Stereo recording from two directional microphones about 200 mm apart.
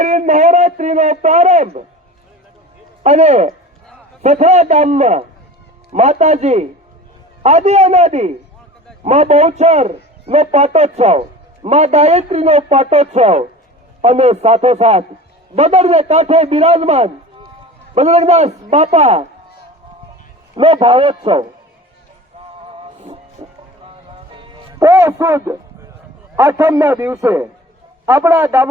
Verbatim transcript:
મહારાત્રીનો પ્રારંભ અને સખરા ગામમાં માતાજી આદિ અનાદિ માં બહુચર નો પાટોત્સવ, માં ગાયત્રી નો પાટોત્સવ અને સાથોસાથ બદરને કાંઠે બિરાજમાન બજરંગદાસ બાપા નો ભાવોત્સવ તો સુદ આઠમ ના દિવસે આપણા ગામ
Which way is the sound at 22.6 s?
30° right (ahead or behind).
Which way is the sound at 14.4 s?
30° right (ahead or behind).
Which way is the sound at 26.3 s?
15° right (ahead or behind).